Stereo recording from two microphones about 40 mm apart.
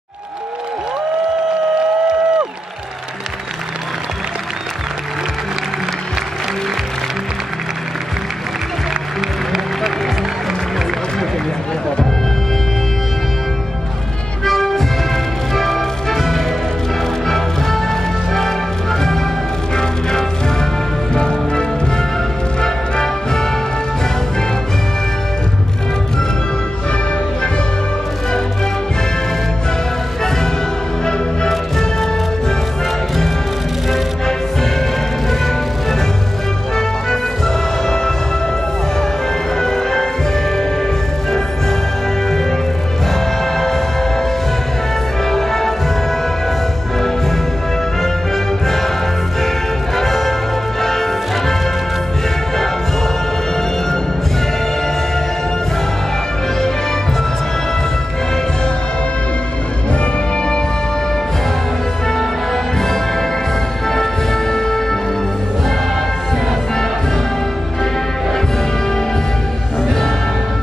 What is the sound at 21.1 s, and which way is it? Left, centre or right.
Music, left.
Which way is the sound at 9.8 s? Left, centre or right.
Centre.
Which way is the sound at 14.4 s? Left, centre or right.
Centre.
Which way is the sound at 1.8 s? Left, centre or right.
Right.